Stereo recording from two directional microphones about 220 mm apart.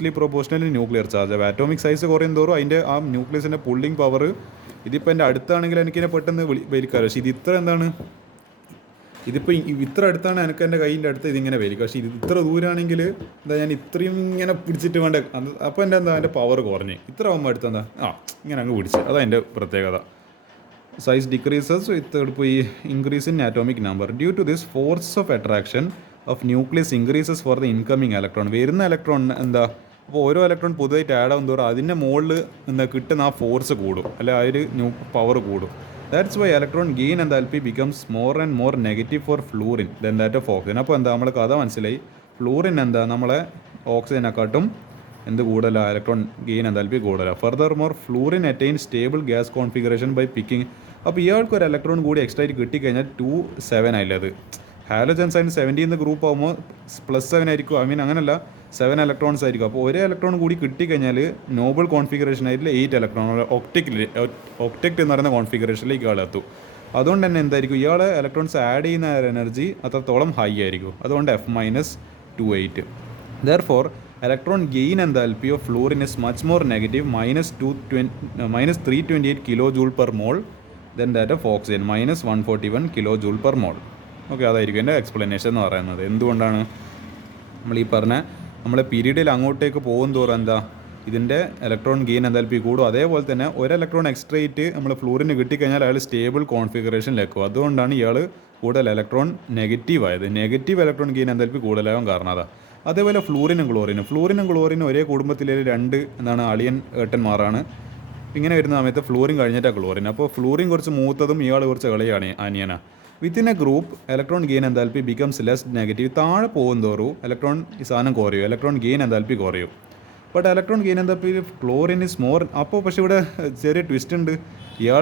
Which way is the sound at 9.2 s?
45° right (ahead or behind).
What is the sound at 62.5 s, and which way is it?
A man's voice, 50° right (ahead or behind).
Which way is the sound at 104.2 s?
45° right (ahead or behind).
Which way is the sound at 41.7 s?
50° right (ahead or behind).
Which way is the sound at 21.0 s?
50° right (ahead or behind).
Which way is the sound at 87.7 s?
50° right (ahead or behind).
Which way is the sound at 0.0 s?
50° right (ahead or behind).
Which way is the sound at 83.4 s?
50° right (ahead or behind).